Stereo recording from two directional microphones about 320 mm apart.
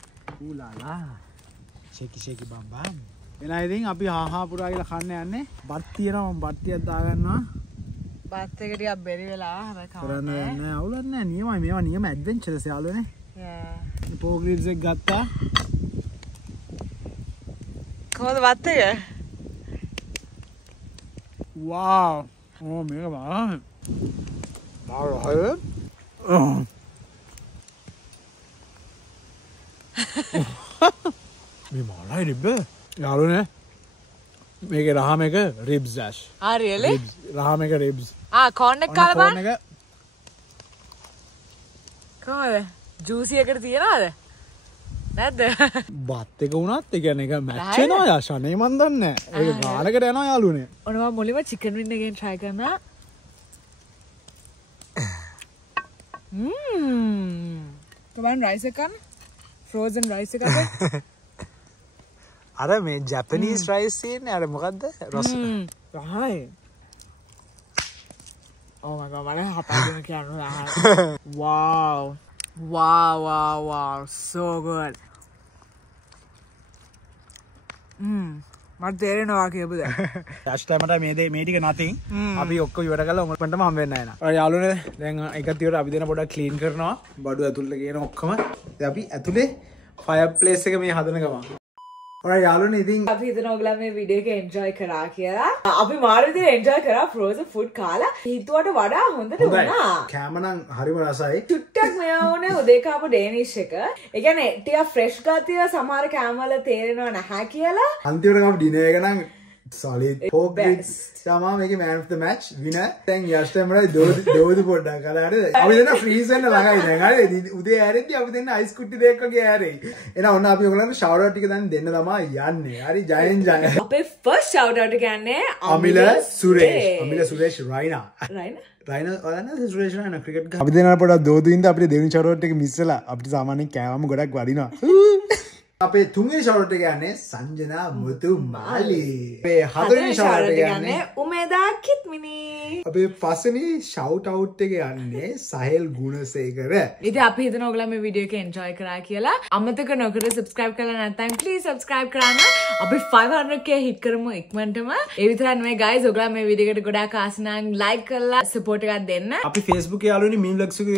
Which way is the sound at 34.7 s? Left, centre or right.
Centre.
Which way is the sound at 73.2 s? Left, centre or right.
Centre.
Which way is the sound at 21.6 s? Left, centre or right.
Centre.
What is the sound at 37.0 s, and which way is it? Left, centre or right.
A man's voice, centre.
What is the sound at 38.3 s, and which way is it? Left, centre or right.
Speech, centre.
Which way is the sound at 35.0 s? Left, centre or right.
Centre.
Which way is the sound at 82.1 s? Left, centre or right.
Centre.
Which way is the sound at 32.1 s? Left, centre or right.
Centre.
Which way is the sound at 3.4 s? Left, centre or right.
Centre.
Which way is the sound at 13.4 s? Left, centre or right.
Centre.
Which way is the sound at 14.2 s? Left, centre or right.
Right.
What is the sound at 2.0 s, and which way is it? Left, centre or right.
Speech, centre.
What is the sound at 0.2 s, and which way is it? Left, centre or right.
Chopping, centre.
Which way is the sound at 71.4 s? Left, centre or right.
Left.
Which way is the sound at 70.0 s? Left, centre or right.
Left.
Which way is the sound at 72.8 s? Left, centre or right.
Centre.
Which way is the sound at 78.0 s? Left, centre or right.
Centre.